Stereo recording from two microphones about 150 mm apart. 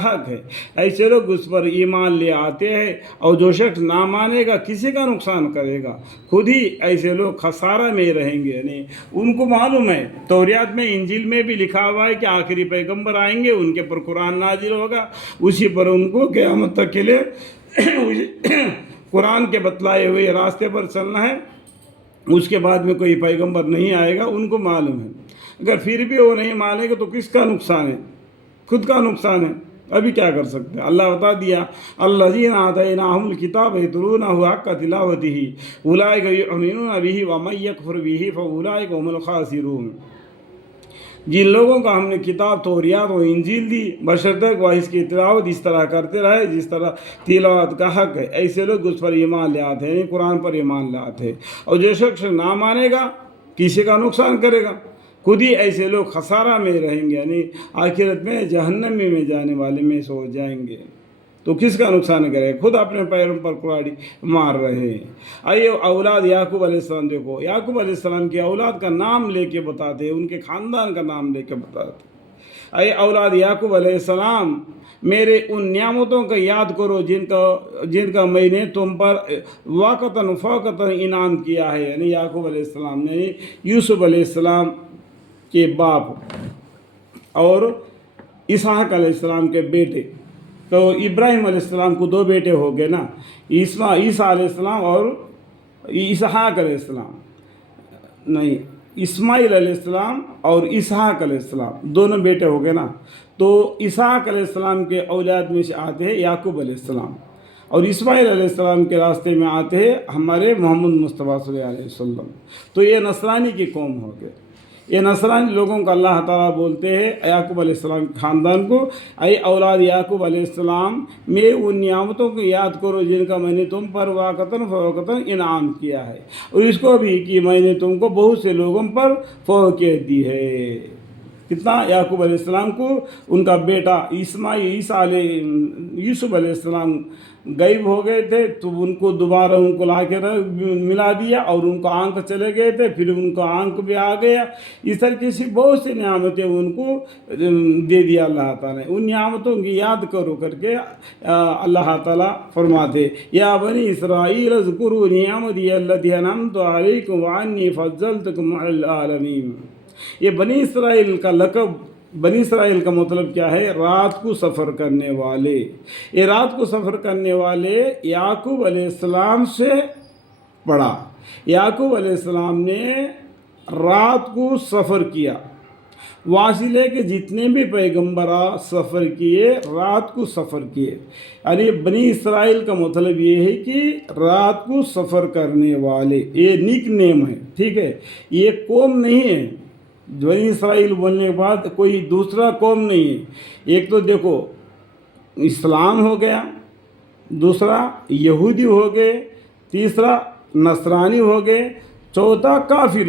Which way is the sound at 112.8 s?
35° right (ahead or behind).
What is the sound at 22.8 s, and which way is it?
A man's voice, 45° right (ahead or behind).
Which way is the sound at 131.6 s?
35° right (ahead or behind).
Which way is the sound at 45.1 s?
50° right (ahead or behind).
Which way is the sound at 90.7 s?
45° right (ahead or behind).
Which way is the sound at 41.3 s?
55° right (ahead or behind).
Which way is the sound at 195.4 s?
35° right (ahead or behind).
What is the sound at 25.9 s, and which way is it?
A man's voice, 45° right (ahead or behind).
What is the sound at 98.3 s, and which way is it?
Speech, 35° right (ahead or behind).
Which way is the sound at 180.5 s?
35° right (ahead or behind).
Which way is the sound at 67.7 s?
45° right (ahead or behind).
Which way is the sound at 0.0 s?
50° right (ahead or behind).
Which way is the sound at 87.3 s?
40° right (ahead or behind).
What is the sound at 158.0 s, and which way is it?
A man's voice, 35° right (ahead or behind).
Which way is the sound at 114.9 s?
40° right (ahead or behind).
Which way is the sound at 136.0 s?
35° right (ahead or behind).